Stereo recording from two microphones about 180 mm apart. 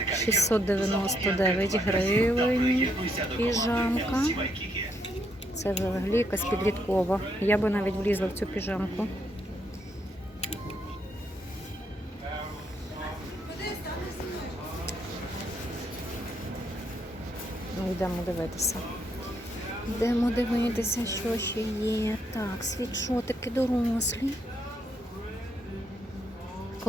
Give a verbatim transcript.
шістсот дев'яносто дев'ять гривень піжамка. Це взагалі якась підліткова. Я би навіть влізла в цю піжамку. Ну, йдемо дивитися. Йдемо дивитися, що ще є. Так, світшотики дорослі.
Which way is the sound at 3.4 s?
15° left (ahead or behind).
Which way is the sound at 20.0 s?
15° left (ahead or behind).